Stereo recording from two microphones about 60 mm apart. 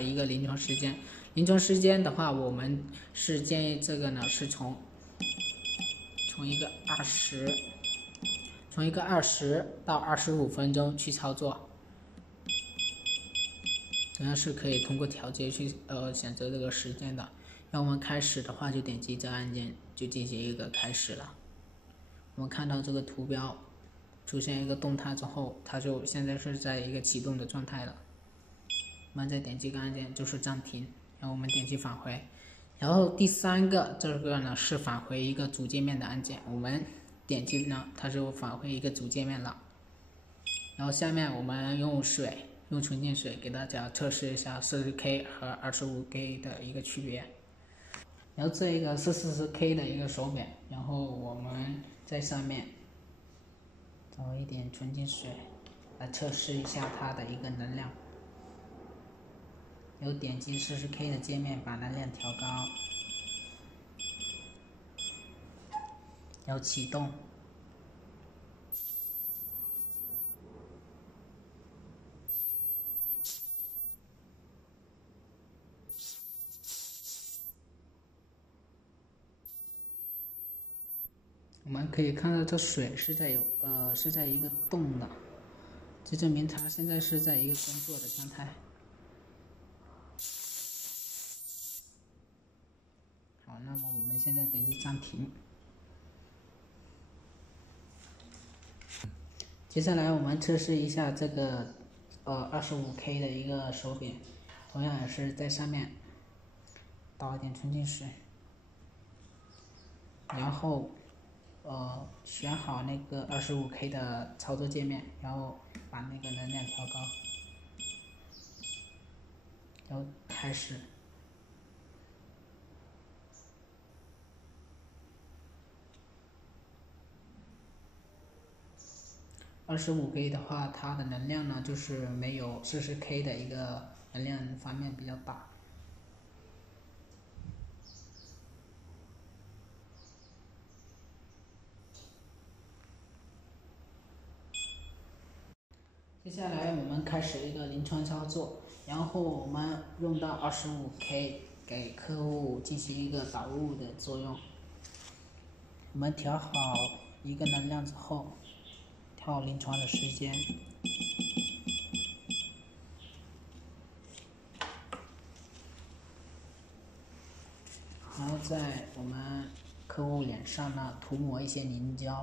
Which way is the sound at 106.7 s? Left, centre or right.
Left.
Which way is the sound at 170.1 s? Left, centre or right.
Left.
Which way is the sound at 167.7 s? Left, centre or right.
Left.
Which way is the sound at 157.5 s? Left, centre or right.
Left.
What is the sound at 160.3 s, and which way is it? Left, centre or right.
Smoke detector, centre.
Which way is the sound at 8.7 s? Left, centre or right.
Left.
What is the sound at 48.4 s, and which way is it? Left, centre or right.
Speech, left.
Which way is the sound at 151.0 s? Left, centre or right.
Left.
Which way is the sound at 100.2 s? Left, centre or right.
Left.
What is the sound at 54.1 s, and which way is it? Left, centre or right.
Speech, left.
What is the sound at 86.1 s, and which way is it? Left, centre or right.
A woman's voice, left.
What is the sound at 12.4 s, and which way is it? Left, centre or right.
Smoke detector, centre.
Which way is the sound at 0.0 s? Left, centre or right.
Left.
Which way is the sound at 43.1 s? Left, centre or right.
Left.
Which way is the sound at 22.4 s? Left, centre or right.
Left.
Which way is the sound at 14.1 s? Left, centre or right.
Left.